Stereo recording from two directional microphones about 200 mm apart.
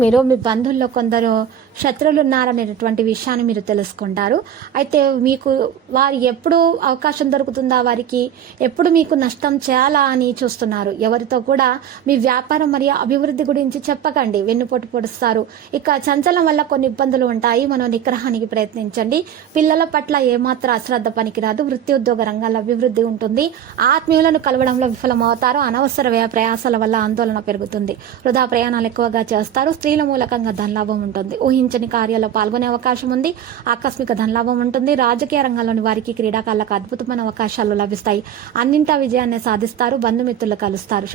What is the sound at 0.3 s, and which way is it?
A woman's voice, 20° right (ahead or behind).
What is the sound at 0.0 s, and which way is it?
A woman's voice, centre (ahead or behind).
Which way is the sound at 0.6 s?
45° right (ahead or behind).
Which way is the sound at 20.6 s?
50° right (ahead or behind).